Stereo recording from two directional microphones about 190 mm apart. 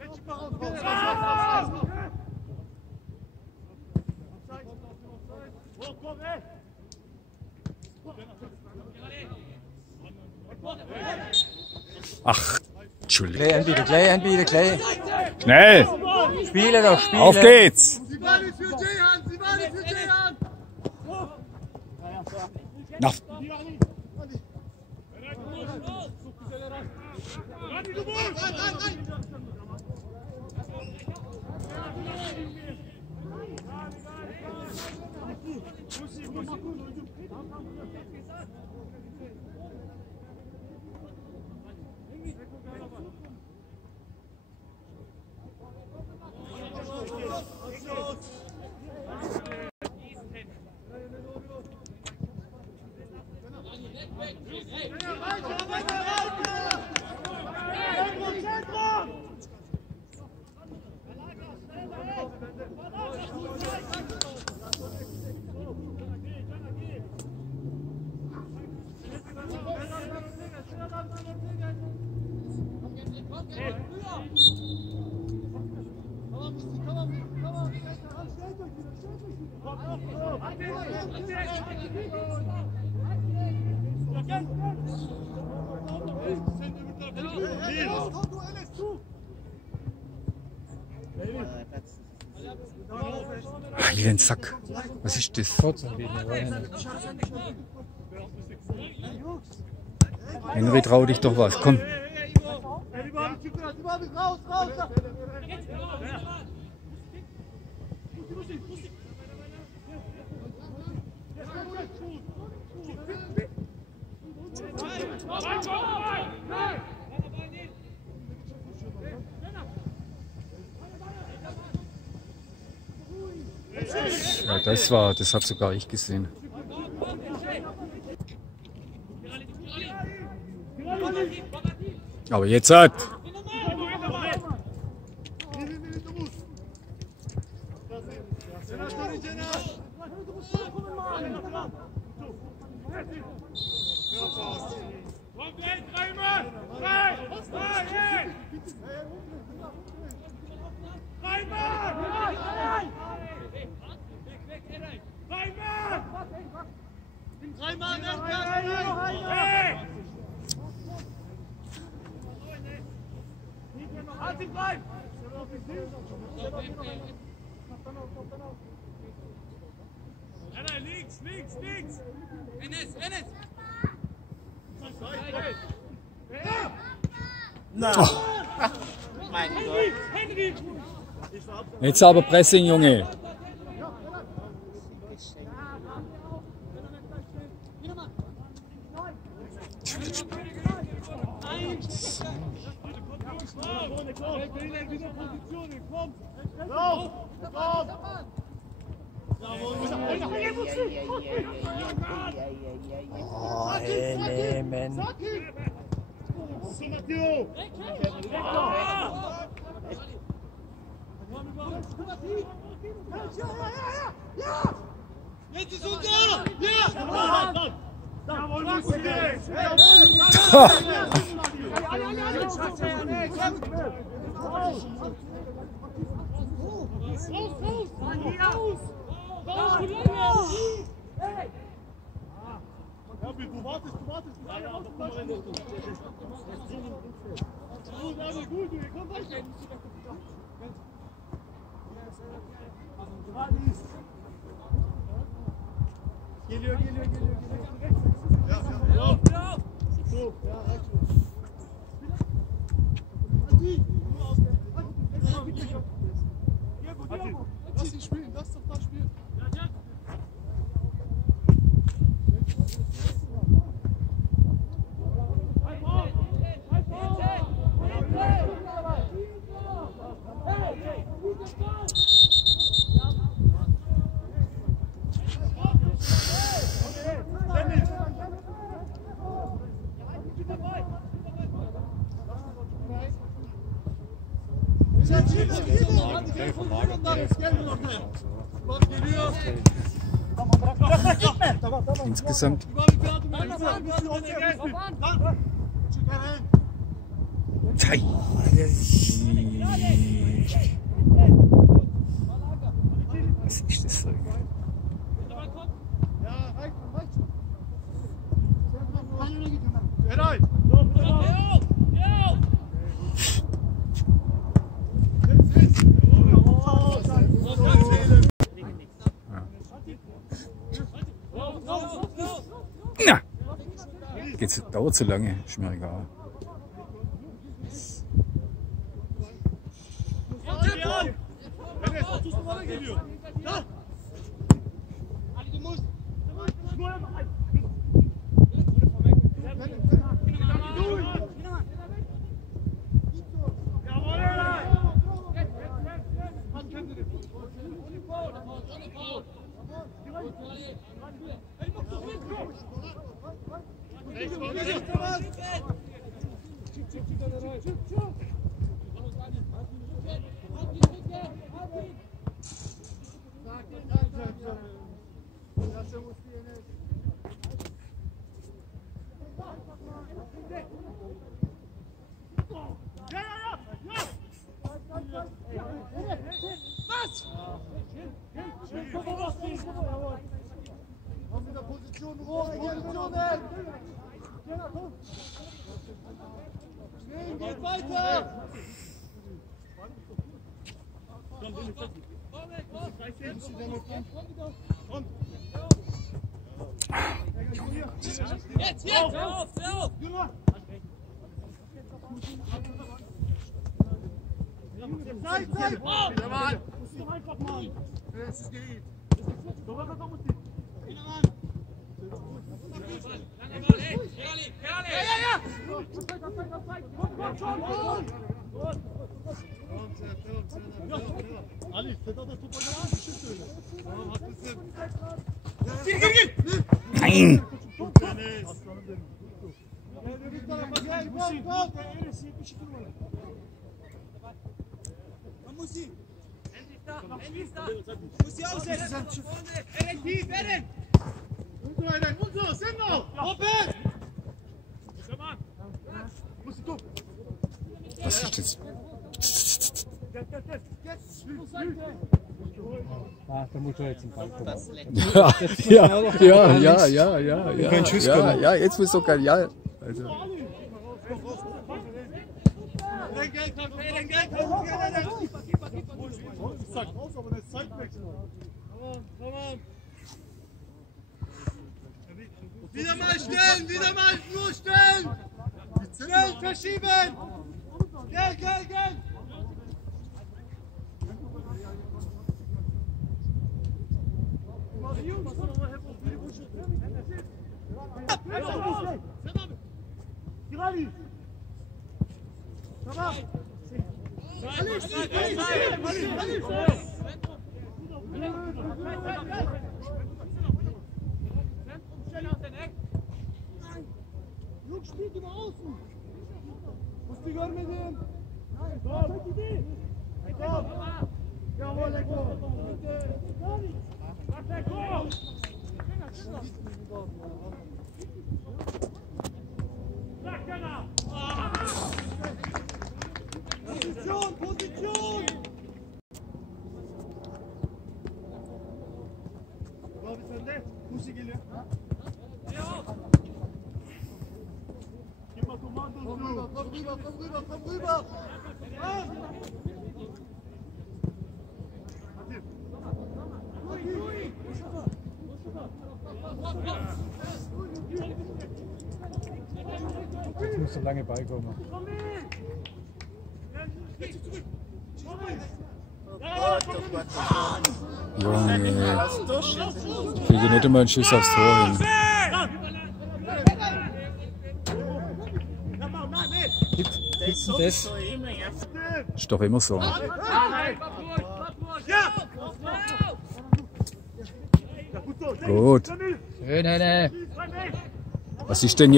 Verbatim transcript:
Ach, Entschuldigung. Clay anbieten, Clay anbieten, Clay. Schnell! Spiele doch, spiele! Auf geht's! Sie waren nicht für Jehan, Sie waren nicht für Jehan! Nach. Heilen Sack. Was ist das? Henry, trau dich doch was. Komm. Ja, das war, das habe sogar ich gesehen. Aber jetzt hat. Nein, links, links, links! Enes, Enes! Nein! Mein Gott! Jetzt aber Pressing, Junge! Oh, ey, nehmen. Jetzt ist unser! Ja! Jawohl, du wartest, du wartest. Ja, ja, aber komm mal rein. Gut, aber gut, du kommst rein. Geliyor, geliyor, geliyor, geliyor. Ja, ja, ja. So, ja, reicht schon. Hadi. Hadi. Lass ihn spielen, lass doch da spielen. Ja, ja. Insgesamt was ist das so? Eray! Na! Geht's, dauert zu lange, ist mir egal. Position, Position, geht weiter! Jetzt, jetzt! Hör auf, hör auf! Zeit, Zeit! Das ist doch einfach mal! Das ist geht! So was hat er musst du! Nein! Muss sie aussetzen! Effektiv, Erin! Und so, Erin! Und so, sind noch! Open! Was ist das? Ah, da muss er jetzt einen Ball kommen. Ja, ja, ja, ja, ja, ja. Kein Schuss ja, ja, jetzt muss sogar, ja. Also. Dein Geld kommt, dein Geld kommt, Zack, raus, aber das Zeitwechsel. Komm on, wieder mal stellen, wieder mal nur stellen! Schnell verschieben! Gell, gell, gell! Girali! Tamam! Ali! Ali! Ali! Jungs, spielt über außen! Musst du görmedin? Nein, so! Komm! Jawohl, Eko! Mach Eko! Sag genau! Position, Position! Abi sen de Musi geliyor. Kim komando? Komm rüber, komm rüber, komm rüber! Jetzt musst du lange beikommen. Junge, ich kriege nicht immer einen Schuss aufs Tor hin. Gibt's denn das? Ist doch immer so. Ja! Gut. Was ist denn jetzt?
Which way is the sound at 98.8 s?
30° right (ahead or behind).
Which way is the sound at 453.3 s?
40° left (ahead or behind).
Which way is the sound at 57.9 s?
25° left (ahead or behind).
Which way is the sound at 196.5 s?
20° left (ahead or behind).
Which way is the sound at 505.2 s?
30° right (ahead or behind).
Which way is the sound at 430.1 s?
30° left (ahead or behind).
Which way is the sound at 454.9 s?
25° left (ahead or behind).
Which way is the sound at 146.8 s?
20° left (ahead or behind).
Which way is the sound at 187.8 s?
25° right (ahead or behind).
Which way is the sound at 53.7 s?
25° right (ahead or behind).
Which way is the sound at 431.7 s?
40° left (ahead or behind).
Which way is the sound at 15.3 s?
5° right (ahead or behind).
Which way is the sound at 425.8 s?
40° left (ahead or behind).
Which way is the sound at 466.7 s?
25° left (ahead or behind).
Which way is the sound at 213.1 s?
15° left (ahead or behind).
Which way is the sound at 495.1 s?
45° right (ahead or behind).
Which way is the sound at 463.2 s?
25° left (ahead or behind).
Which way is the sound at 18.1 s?
50° left (ahead or behind).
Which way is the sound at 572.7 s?
55° right (ahead or behind).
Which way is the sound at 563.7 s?
50° right (ahead or behind).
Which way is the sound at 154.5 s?
10° right (ahead or behind).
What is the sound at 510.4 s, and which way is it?
Boat, 15° left (ahead or behind).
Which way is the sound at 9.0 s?
10° right (ahead or behind).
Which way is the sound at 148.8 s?
20° right (ahead or behind).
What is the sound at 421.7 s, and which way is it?
Speech, 25° left (ahead or behind).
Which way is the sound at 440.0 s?
50° right (ahead or behind).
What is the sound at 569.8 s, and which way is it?
Speech, 20° right (ahead or behind).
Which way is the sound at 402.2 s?
5° right (ahead or behind).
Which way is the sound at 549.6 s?
35° right (ahead or behind).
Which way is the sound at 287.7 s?
30° left (ahead or behind).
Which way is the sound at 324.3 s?
10° left (ahead or behind).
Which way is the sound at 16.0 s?
35° left (ahead or behind).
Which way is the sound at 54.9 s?
5° left (ahead or behind).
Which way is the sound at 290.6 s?
5° left (ahead or behind).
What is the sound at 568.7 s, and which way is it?
Speech, 10° left (ahead or behind).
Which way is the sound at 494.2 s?
50° right (ahead or behind).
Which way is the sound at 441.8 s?
55° right (ahead or behind).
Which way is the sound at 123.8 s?
20° right (ahead or behind).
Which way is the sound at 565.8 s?
15° right (ahead or behind).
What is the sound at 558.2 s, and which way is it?
Speech, 30° right (ahead or behind).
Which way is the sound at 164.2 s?
10° left (ahead or behind).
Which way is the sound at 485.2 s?
5° left (ahead or behind).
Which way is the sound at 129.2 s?
5° left (ahead or behind).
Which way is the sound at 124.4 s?
5° left (ahead or behind).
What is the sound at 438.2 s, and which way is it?
Speech, 15° left (ahead or behind).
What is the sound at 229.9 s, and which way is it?
Speech, 30° right (ahead or behind).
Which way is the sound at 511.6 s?
20° left (ahead or behind).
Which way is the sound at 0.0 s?
Centre (ahead or behind).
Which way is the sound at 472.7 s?
50° left (ahead or behind).